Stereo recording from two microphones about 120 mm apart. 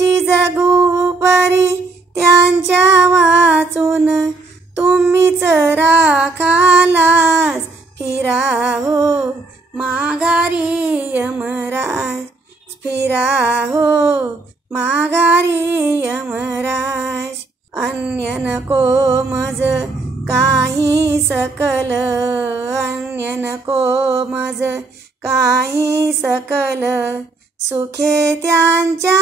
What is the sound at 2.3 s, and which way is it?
Child singing, 20° right (ahead or behind).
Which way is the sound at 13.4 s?
15° right (ahead or behind).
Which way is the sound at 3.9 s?
5° right (ahead or behind).